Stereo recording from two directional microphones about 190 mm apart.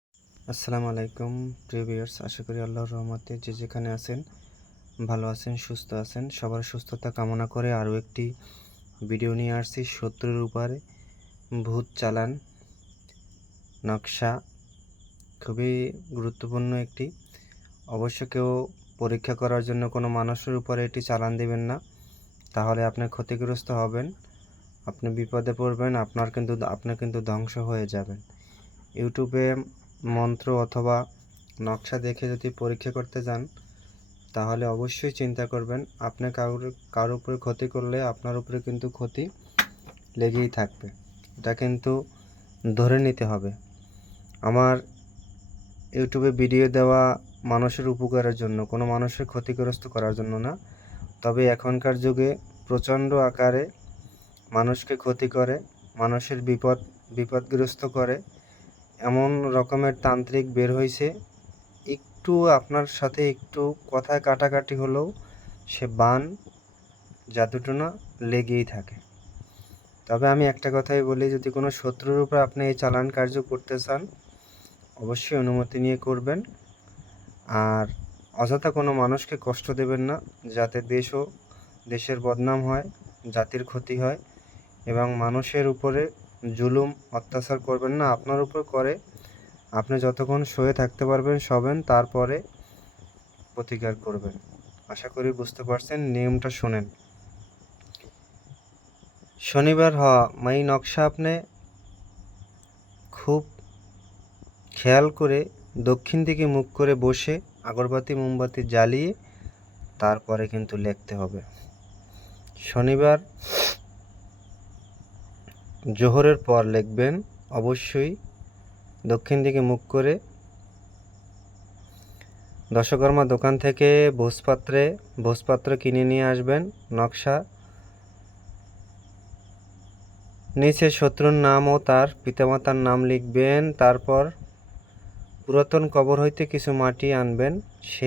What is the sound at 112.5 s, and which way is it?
Speech, 10° right (ahead or behind).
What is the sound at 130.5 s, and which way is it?
Speech, 10° right (ahead or behind).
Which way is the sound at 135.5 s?
10° right (ahead or behind).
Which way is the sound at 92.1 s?
15° left (ahead or behind).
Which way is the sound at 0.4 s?
10° left (ahead or behind).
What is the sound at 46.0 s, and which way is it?
Speech, 15° left (ahead or behind).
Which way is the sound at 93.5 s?
15° left (ahead or behind).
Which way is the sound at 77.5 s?
15° left (ahead or behind).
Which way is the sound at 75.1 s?
15° left (ahead or behind).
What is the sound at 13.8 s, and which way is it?
Speech, 10° left (ahead or behind).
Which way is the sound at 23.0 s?
15° left (ahead or behind).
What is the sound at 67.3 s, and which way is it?
Speech, 10° left (ahead or behind).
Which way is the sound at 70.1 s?
15° left (ahead or behind).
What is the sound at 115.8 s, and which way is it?
Speech, 10° right (ahead or behind).